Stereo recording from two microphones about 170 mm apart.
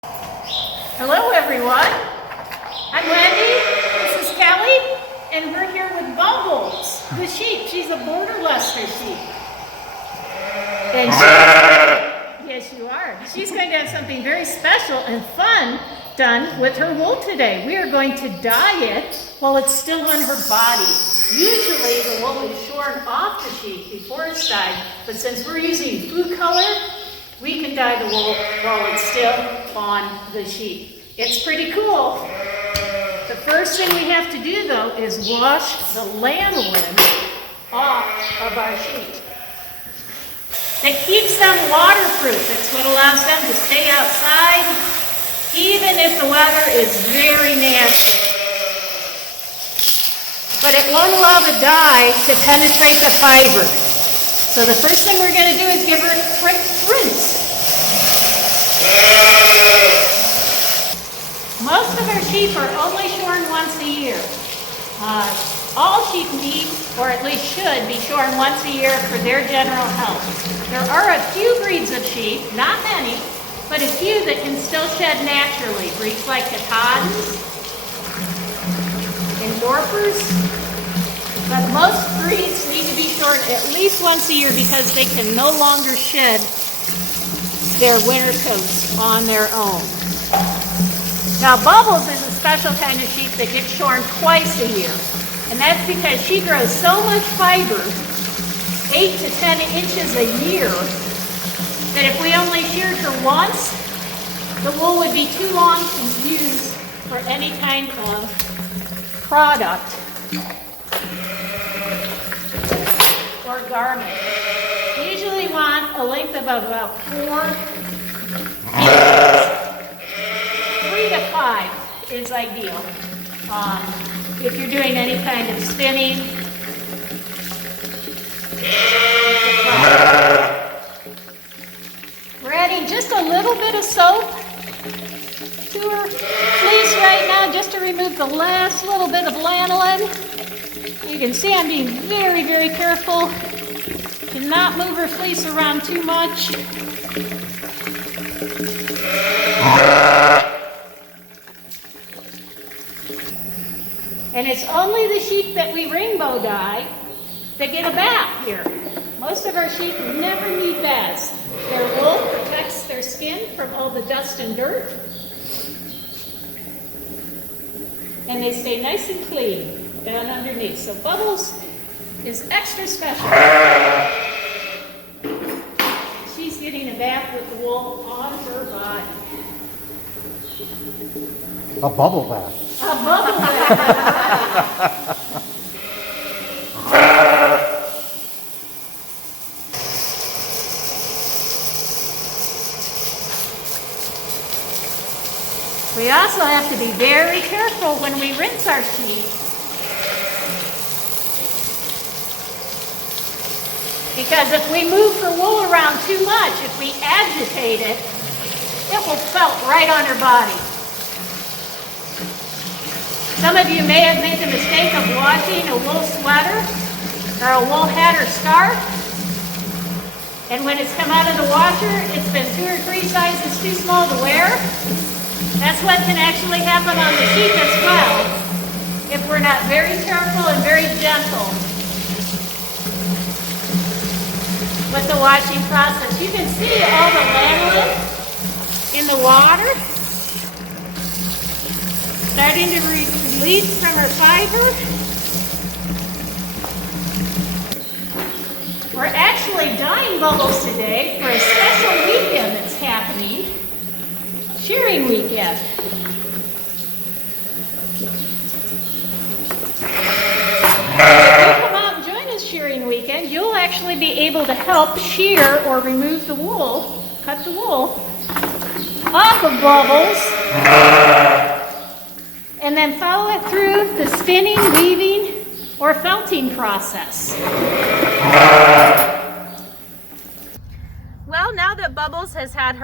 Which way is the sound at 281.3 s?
15° right (ahead or behind).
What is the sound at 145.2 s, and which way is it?
A woman's voice, 30° right (ahead or behind).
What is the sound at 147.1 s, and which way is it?
Water, centre (ahead or behind).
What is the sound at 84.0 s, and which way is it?
A woman's voice, 40° right (ahead or behind).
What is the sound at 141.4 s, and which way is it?
Speech, 30° right (ahead or behind).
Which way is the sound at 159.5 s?
25° right (ahead or behind).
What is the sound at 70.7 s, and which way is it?
Frying, centre (ahead or behind).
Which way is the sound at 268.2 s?
Centre (ahead or behind).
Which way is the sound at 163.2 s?
60° right (ahead or behind).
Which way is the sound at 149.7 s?
20° left (ahead or behind).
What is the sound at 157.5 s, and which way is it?
A woman's voice, 15° right (ahead or behind).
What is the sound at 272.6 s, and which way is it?
A woman's voice, 15° right (ahead or behind).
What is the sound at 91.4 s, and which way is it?
Speech, 10° right (ahead or behind).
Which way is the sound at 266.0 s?
10° right (ahead or behind).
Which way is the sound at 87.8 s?
40° right (ahead or behind).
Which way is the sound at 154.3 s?
15° right (ahead or behind).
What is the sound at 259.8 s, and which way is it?
Sheep, centre (ahead or behind).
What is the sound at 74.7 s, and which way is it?
A woman's voice, 5° right (ahead or behind).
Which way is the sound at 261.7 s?
25° right (ahead or behind).